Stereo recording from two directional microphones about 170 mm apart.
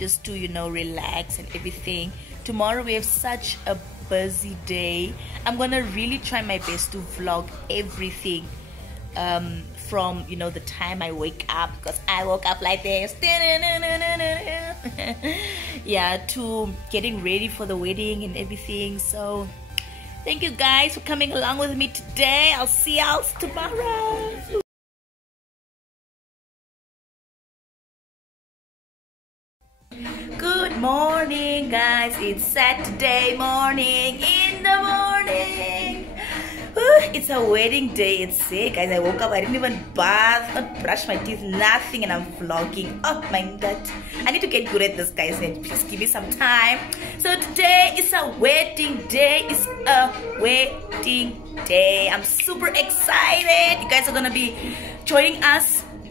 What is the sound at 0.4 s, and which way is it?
A woman's voice, 10° right (ahead or behind).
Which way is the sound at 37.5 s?
15° right (ahead or behind).